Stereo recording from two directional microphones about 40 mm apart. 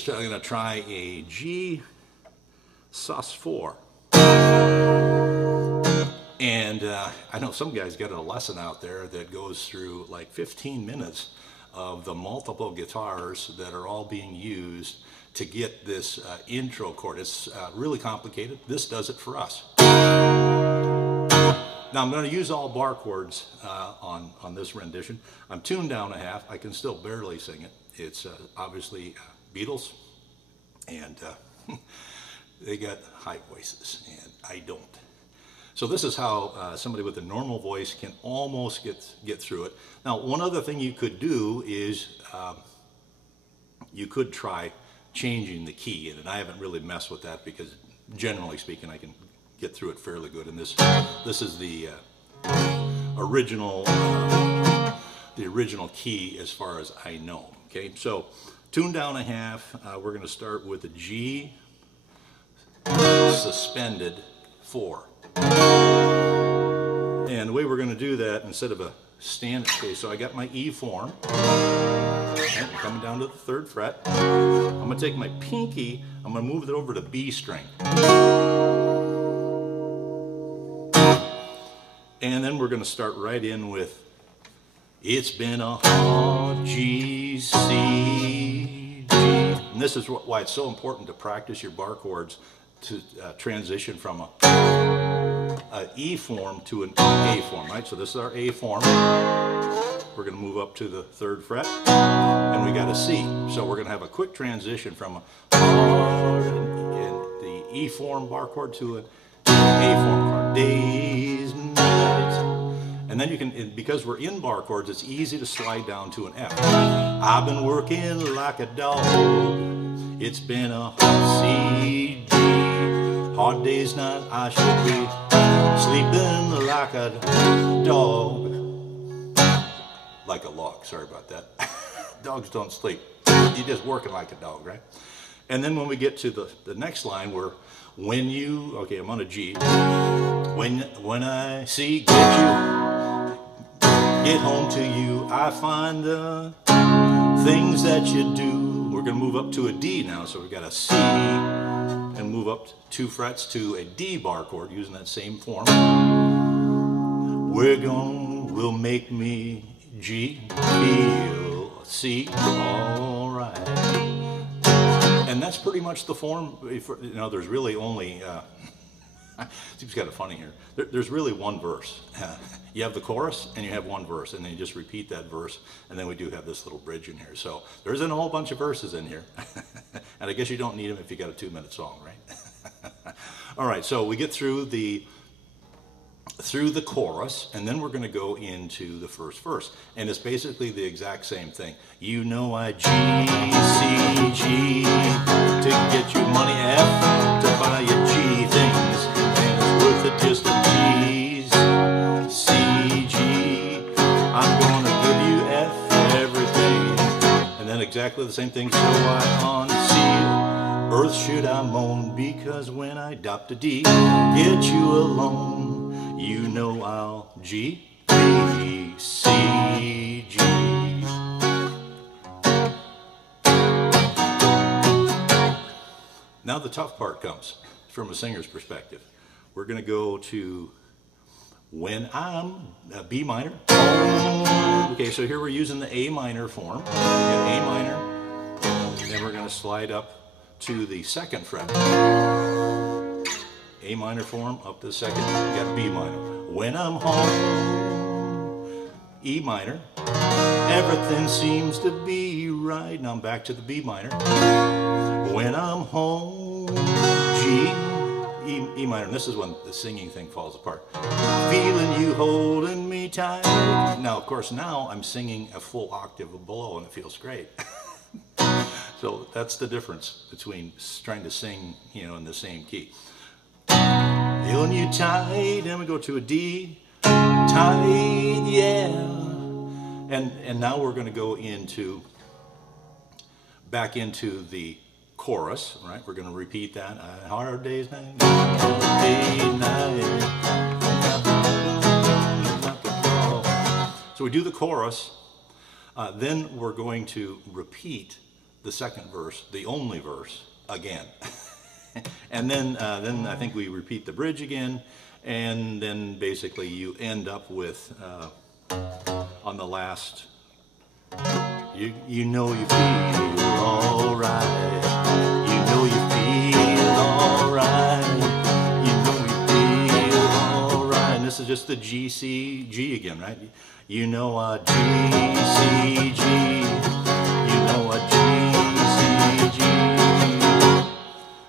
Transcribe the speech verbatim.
So I'm going to try a G sus four. And uh, I know some guys get a lesson out there that goes through like fifteen minutes of the multiple guitars that are all being used to get this uh, intro chord. It's uh, really complicated. This does it for us. Now I'm going to use all bar chords uh, on, on this rendition. I'm tuned down a half. I can still barely sing it. It's uh, obviously uh, Beatles, and uh, they got high voices, and I don't. So this is how uh, somebody with a normal voice can almost get, get through it. Now, one other thing you could do is um, you could try changing the key, and I haven't really messed with that because generally speaking I can get through it fairly good. And this this is the uh, original uh, the original key as far as I know. Okay, so tune down a half. Uh, we're going to start with a G suspended four. And the way we're going to do that, instead of a standard, okay, so I got my E form, and I'm coming down to the third fret. I'm going to take my pinky, I'm going to move it over to B string. And then we're going to start right in with, it's been a hard G, C, G. And this is why it's so important to practice your bar chords to uh, transition from a an E form to an A form, right? So this is our A form. We're going to move up to the third fret, and we got a C. So we're going to have a quick transition from a the E form bar chord to an A form chord. Days, nights, and then you can, because we're in bar chords, it's easy to slide down to an F. I've been working like a dog. It's been a C, G. Hard day's night, I should be sleeping like a dog. Like a log, sorry about that. Dogs don't sleep. You're just working like a dog, right? And then when we get to the, the next line, we're, when you, okay, I'm on a G. When, when I see, get you, get home to you, I find the things that you do. We're going to move up to a D now, so we've got a C, and move up two frets to a D bar chord using that same form. We're going, will make me G, feel C, all right. And that's pretty much the form. You know, there's really only, uh, it's kind of funny here. There, there's really one verse. Uh, you have the chorus and you have one verse, and then you just repeat that verse, and then we do have this little bridge in here. So there isn't a whole bunch of verses in here. And I guess you don't need them if you got a two minute song, right? All right, so we get through the through the chorus, and then we're going to go into the first verse, and it's basically the exact same thing. You know I G, C, G to get you money, F to buy you G things, and it's worth it just a G's. C, G, I'm gonna give you F everything, and then exactly the same thing. So I on C, earth should I moan, because when I adopt a D, get you alone. You know I'll G, B, C, G. Now the tough part comes from a singer's perspective. We're going to go to when I'm uh, B minor. Okay, so here we're using the A minor form, and A minor, and then we're going to slide up to the second fret. A minor form, up to the second, you got B minor. When I'm home, E minor, everything seems to be right. Now I'm back to the B minor. When I'm home, G, E, E minor, and this is when the singing thing falls apart. Feeling you holding me tight. Now, of course, now I'm singing a full octave below, and it feels great. So that's the difference between trying to sing, you know, in the same key. Feeling you tight, and we go to a D, tight, yeah. And, and now we're going to go into, back into the chorus, right? We're going to repeat that. Uh, hard days, night, day, night. So we do the chorus, uh, then we're going to repeat the second verse, the only verse, again. And then, uh, then I think we repeat the bridge again, and then basically you end up with, uh, on the last, you, you know you feel all right, you know you feel all right, you know you feel all right, and this is just the G, C, G again, right? You know a G, C, G, you know a G, C, G.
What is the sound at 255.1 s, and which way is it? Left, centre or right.
Music, centre.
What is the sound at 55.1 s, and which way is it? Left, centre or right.
Speech, centre.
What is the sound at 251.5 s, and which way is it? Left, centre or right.
Speech, centre.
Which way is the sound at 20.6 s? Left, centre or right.
Centre.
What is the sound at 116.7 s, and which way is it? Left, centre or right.
Speech, right.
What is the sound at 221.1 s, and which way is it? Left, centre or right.
Music, right.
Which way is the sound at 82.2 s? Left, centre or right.
Centre.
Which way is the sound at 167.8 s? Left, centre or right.
Centre.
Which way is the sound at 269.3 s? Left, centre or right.
Centre.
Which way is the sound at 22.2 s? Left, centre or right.
Centre.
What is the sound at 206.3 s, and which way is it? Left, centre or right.
Music, right.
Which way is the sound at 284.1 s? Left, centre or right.
Centre.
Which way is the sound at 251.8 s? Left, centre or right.
Centre.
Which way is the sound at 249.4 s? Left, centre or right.
Centre.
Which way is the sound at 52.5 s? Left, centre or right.
Centre.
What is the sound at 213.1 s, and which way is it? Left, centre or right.
Speech, centre.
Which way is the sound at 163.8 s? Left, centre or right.
Centre.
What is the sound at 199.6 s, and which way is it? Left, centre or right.
Music, right.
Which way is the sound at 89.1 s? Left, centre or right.
Centre.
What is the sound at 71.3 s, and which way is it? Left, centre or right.
Music, right.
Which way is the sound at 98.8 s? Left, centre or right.
Right.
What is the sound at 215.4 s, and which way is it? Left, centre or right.
Music, right.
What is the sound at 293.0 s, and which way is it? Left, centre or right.
Music, right.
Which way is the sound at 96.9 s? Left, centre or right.
Right.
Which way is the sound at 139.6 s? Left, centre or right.
Right.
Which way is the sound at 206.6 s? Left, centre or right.
Centre.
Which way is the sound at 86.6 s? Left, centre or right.
Centre.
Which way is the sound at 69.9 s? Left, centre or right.
Centre.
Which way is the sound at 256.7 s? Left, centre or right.
Right.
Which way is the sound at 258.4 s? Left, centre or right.
Centre.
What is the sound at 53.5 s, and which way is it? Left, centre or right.
A man's voice, centre.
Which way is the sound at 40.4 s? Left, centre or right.
Centre.